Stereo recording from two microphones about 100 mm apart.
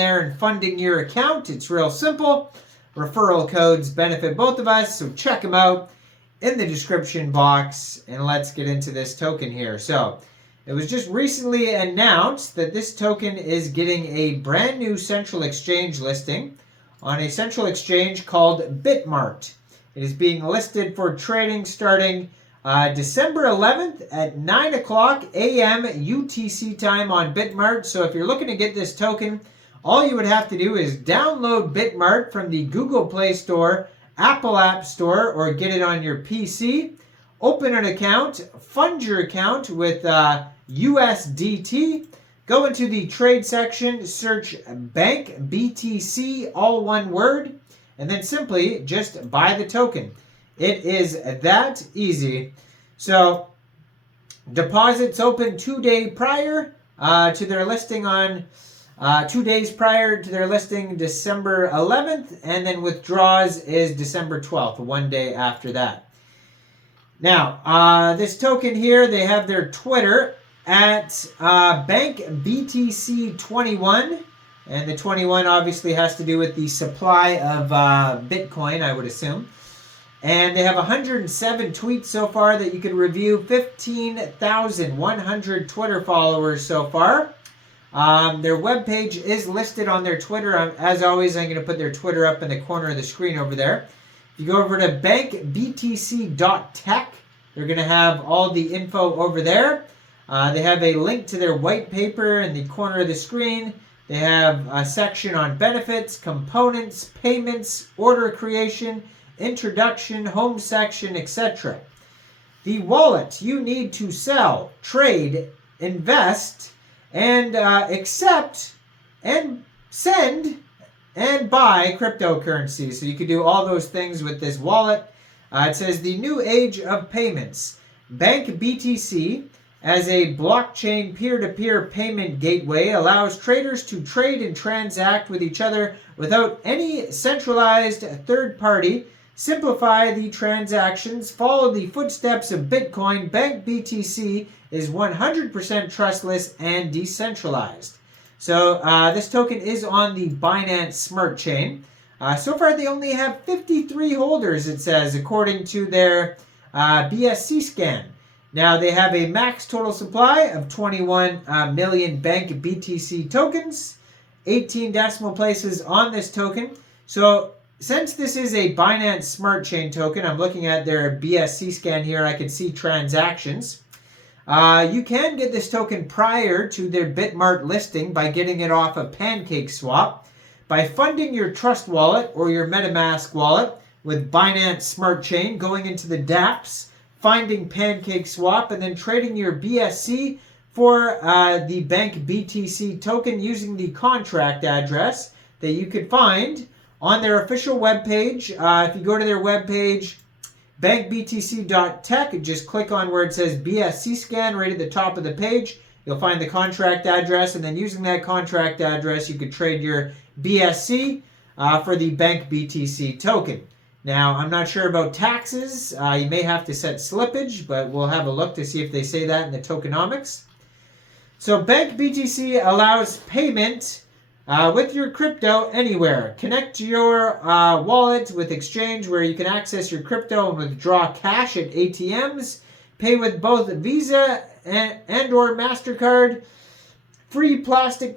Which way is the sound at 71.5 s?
30° right (ahead or behind).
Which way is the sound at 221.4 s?
30° right (ahead or behind).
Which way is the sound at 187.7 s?
35° right (ahead or behind).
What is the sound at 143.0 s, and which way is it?
Speech, 35° right (ahead or behind).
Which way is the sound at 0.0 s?
35° right (ahead or behind).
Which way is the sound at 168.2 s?
35° right (ahead or behind).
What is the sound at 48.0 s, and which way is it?
Speech, 35° right (ahead or behind).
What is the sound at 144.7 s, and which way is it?
Speech, 30° right (ahead or behind).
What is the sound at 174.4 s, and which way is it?
Speech, 30° right (ahead or behind).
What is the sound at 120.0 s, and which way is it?
Speech, 35° right (ahead or behind).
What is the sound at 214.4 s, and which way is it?
Speech, 35° right (ahead or behind).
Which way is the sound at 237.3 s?
35° right (ahead or behind).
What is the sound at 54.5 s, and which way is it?
Speech, 35° right (ahead or behind).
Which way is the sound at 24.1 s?
35° right (ahead or behind).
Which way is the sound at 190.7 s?
35° right (ahead or behind).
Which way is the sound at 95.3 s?
35° right (ahead or behind).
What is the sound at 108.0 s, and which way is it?
Speech, 35° right (ahead or behind).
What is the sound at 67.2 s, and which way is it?
Speech, 30° right (ahead or behind).